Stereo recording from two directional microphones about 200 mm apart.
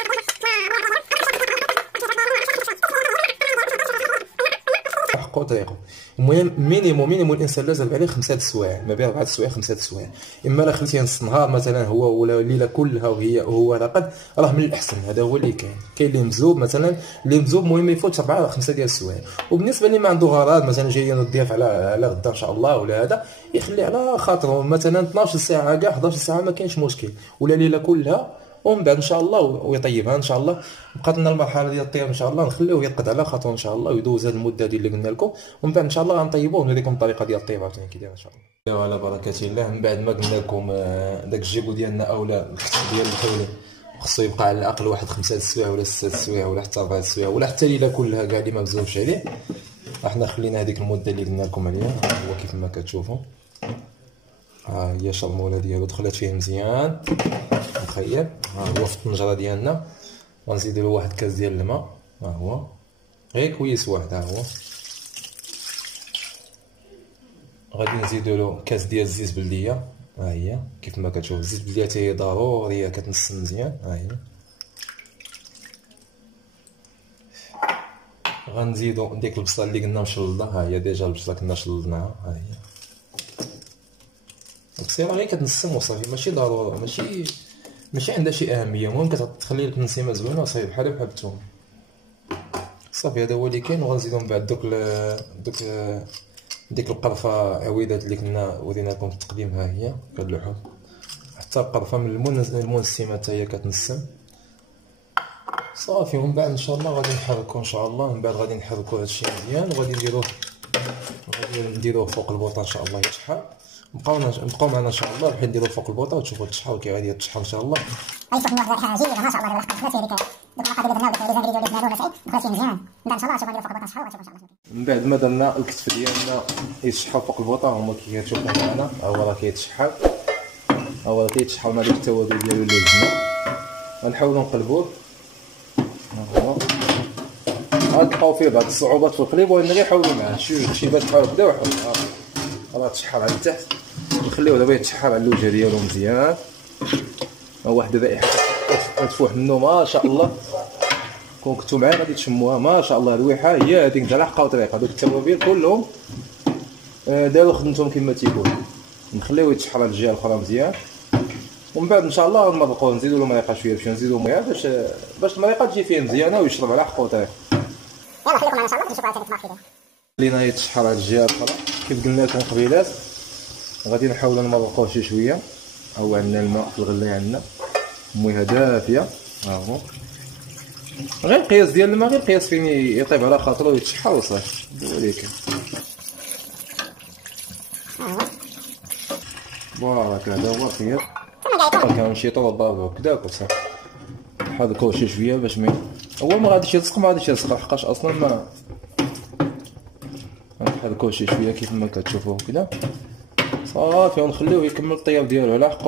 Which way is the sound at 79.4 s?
35° right (ahead or behind).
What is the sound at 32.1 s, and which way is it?
A man's voice, 20° right (ahead or behind).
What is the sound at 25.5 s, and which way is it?
A man's voice, 20° right (ahead or behind).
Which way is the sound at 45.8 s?
25° right (ahead or behind).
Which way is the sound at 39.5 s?
25° right (ahead or behind).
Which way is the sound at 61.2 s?
35° right (ahead or behind).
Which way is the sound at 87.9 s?
20° right (ahead or behind).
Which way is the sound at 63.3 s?
25° right (ahead or behind).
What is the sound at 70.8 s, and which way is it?
Speech, 30° right (ahead or behind).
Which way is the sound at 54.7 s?
25° right (ahead or behind).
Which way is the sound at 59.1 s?
25° right (ahead or behind).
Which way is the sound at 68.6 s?
35° right (ahead or behind).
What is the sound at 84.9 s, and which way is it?
Speech, 25° right (ahead or behind).